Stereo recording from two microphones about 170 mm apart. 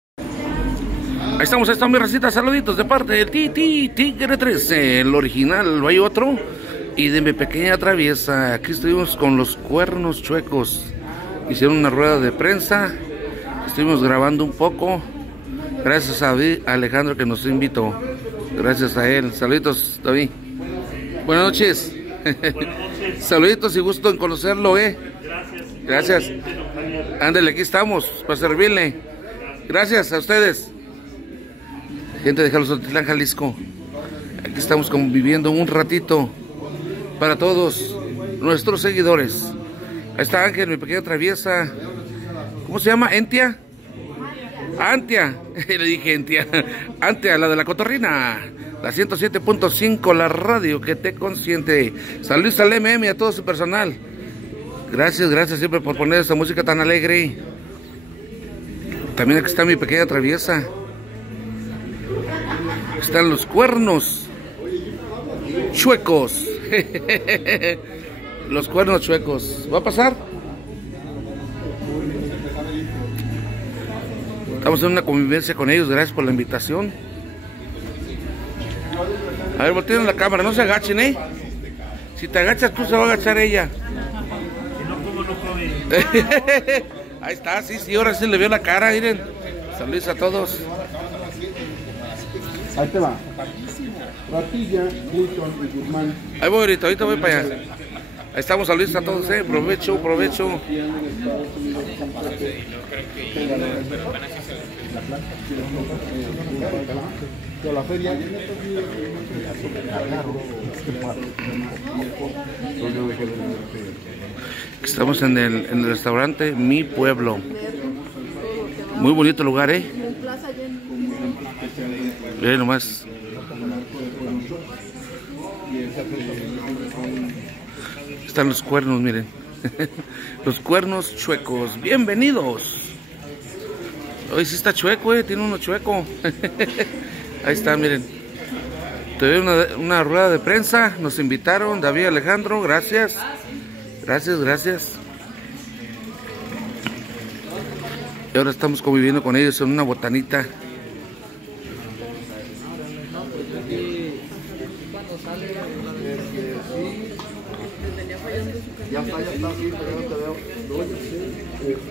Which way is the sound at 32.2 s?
25° left (ahead or behind).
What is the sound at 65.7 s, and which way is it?
A man's voice, 15° left (ahead or behind).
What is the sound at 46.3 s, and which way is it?
A man's voice, 10° left (ahead or behind).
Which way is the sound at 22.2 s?
15° left (ahead or behind).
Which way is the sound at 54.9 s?
20° left (ahead or behind).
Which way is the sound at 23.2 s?
20° left (ahead or behind).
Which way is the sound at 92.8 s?
30° left (ahead or behind).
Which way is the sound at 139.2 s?
10° left (ahead or behind).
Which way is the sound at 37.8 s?
30° left (ahead or behind).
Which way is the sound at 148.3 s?
15° left (ahead or behind).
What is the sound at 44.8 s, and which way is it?
A man's voice, 10° left (ahead or behind).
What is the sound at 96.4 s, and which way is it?
A man's voice, centre (ahead or behind).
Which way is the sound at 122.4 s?
10° left (ahead or behind).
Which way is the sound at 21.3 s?
25° left (ahead or behind).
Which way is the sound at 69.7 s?
30° left (ahead or behind).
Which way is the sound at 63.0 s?
10° left (ahead or behind).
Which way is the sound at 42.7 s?
15° left (ahead or behind).